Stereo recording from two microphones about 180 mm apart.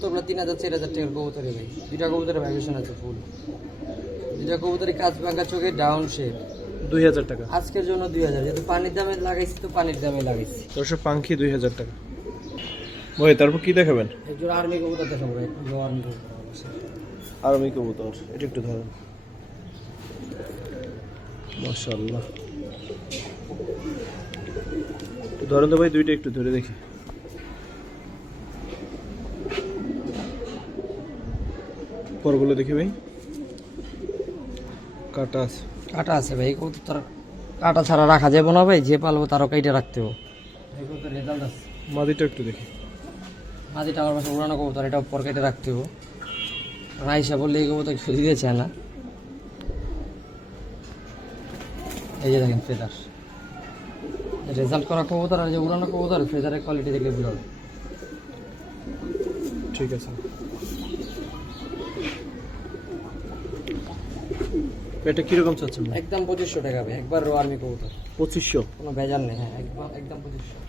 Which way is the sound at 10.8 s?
5° left (ahead or behind).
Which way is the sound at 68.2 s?
15° right (ahead or behind).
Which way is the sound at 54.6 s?
Centre (ahead or behind).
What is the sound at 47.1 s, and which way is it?
A man's voice, 20° left (ahead or behind).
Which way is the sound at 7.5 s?
20° right (ahead or behind).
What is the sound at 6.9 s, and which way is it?
Speech, centre (ahead or behind).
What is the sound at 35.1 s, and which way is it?
A man's voice, 5° left (ahead or behind).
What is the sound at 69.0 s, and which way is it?
A man's voice, 15° left (ahead or behind).